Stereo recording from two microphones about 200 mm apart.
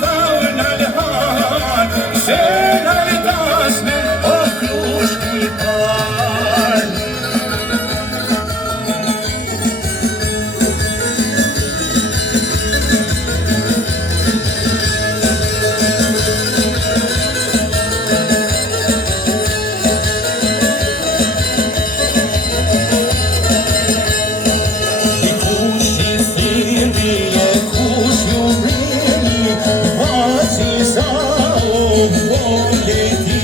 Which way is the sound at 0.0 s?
10° right (ahead or behind).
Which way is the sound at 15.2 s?
60° left (ahead or behind).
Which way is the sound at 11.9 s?
65° left (ahead or behind).